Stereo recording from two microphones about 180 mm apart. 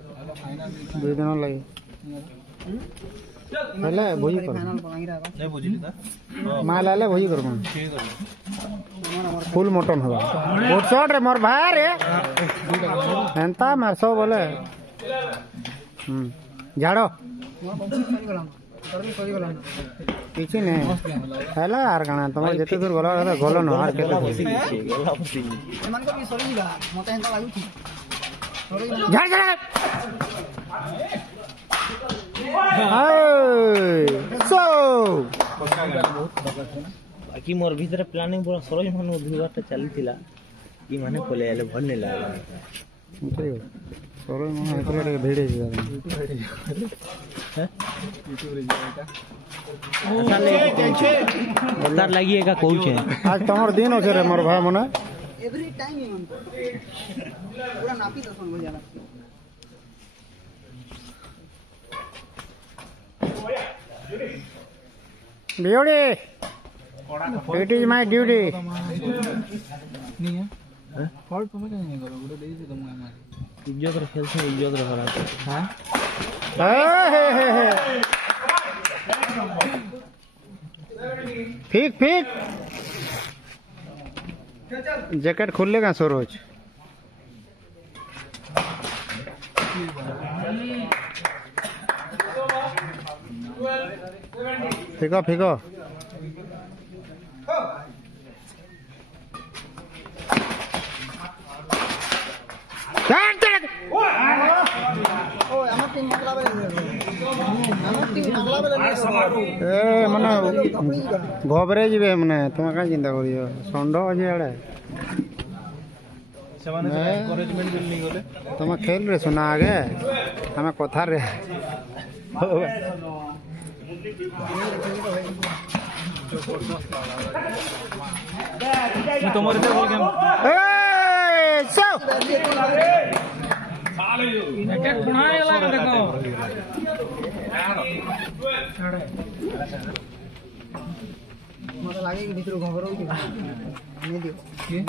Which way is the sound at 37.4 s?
50° left (ahead or behind).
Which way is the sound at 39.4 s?
55° left (ahead or behind).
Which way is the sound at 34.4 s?
15° right (ahead or behind).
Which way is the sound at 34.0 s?
35° right (ahead or behind).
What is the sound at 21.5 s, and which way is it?
A man's voice, 20° right (ahead or behind).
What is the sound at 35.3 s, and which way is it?
Speech, 40° right (ahead or behind).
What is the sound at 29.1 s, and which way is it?
A man's voice, 15° right (ahead or behind).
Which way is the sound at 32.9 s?
15° right (ahead or behind).